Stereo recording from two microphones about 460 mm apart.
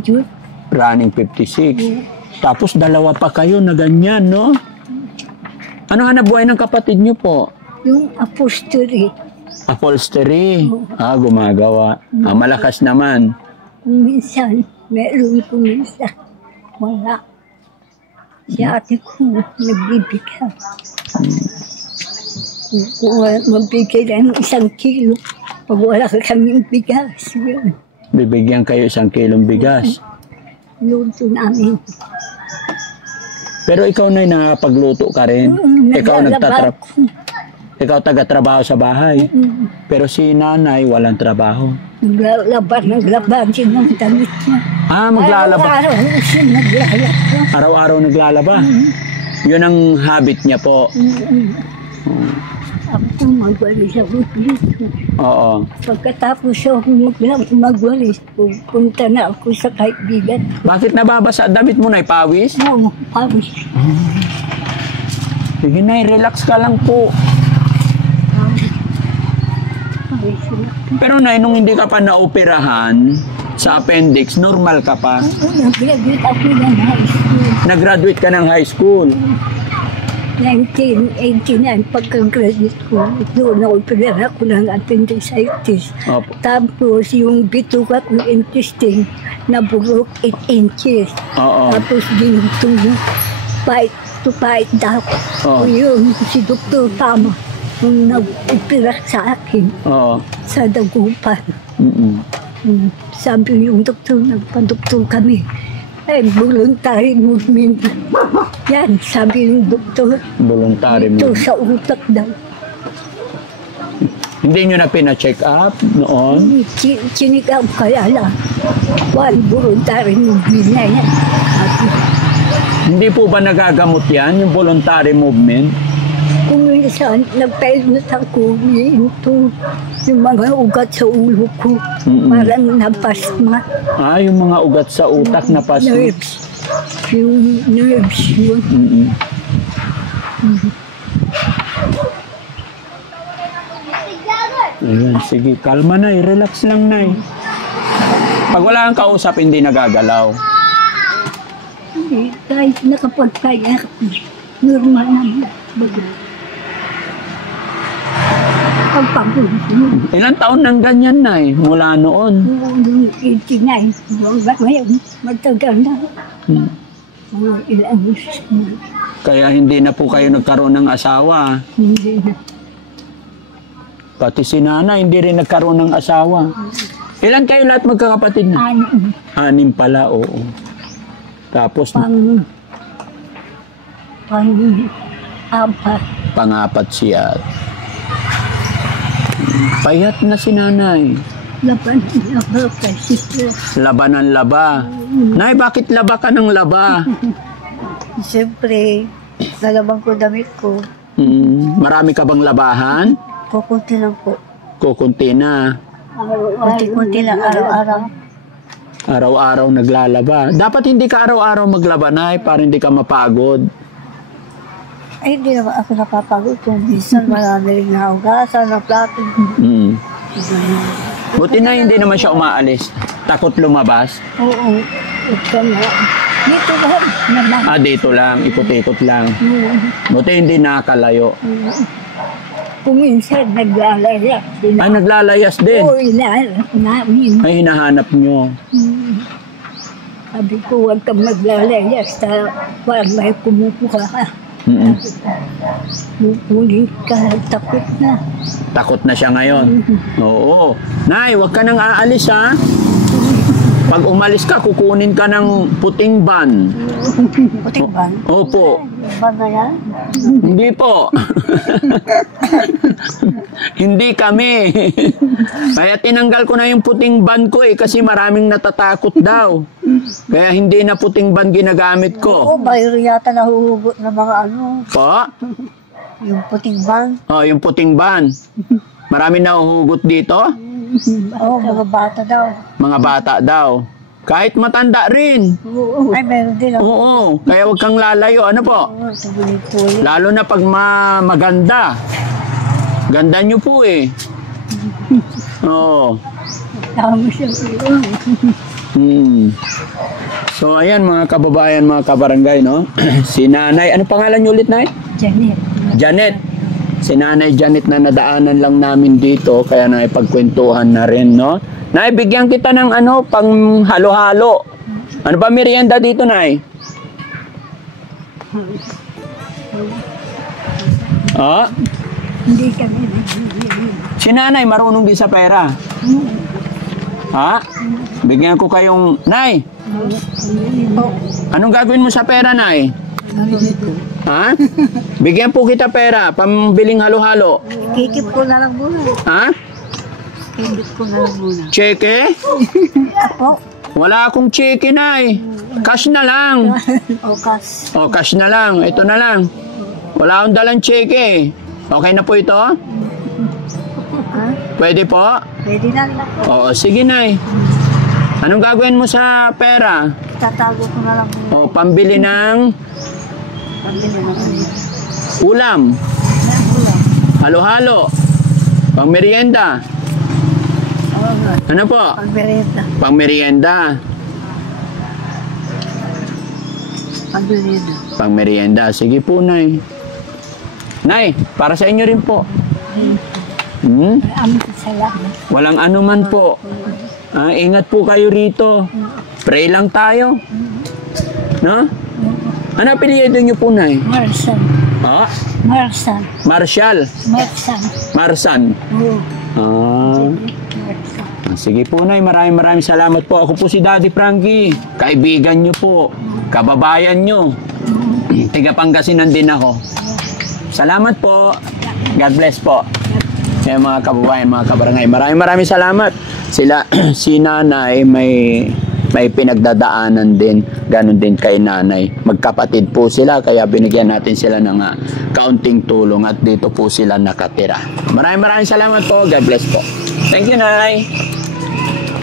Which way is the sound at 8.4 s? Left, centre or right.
Right.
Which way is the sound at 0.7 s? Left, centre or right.
Left.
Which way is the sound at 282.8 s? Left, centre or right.
Left.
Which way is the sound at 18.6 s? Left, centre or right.
Right.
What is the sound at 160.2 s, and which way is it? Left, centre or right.
A man's voice, left.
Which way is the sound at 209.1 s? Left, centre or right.
Left.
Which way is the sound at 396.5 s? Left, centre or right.
Left.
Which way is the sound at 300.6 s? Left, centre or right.
Left.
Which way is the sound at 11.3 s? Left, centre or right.
Left.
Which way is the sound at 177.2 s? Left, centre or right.
Left.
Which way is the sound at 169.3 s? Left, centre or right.
Left.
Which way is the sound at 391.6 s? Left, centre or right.
Left.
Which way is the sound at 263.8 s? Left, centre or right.
Left.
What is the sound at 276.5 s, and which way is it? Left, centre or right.
Speech, right.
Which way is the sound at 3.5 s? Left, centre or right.
Left.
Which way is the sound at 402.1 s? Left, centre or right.
Left.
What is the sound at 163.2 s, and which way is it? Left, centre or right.
A woman's voice, right.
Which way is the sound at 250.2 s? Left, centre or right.
Left.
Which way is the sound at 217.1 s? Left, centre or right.
Right.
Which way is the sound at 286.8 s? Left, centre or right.
Left.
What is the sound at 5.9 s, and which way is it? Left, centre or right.
Speech, left.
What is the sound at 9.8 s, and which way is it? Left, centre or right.
Speech, left.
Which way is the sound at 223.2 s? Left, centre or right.
Left.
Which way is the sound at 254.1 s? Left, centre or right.
Left.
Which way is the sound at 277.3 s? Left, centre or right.
Left.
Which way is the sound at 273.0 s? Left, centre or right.
Right.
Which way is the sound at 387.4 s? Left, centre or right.
Left.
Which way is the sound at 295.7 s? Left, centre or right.
Left.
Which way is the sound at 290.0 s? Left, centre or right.
Left.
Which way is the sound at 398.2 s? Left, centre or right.
Left.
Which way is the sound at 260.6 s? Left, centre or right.
Left.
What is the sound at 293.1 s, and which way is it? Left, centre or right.
Speech, left.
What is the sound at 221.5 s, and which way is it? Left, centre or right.
A man's voice, left.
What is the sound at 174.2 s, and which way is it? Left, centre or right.
Speech, left.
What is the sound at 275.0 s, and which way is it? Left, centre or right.
Speech, left.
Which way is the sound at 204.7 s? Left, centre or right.
Left.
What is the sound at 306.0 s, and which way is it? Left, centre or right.
A man's voice, left.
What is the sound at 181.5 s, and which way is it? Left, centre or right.
Speech, left.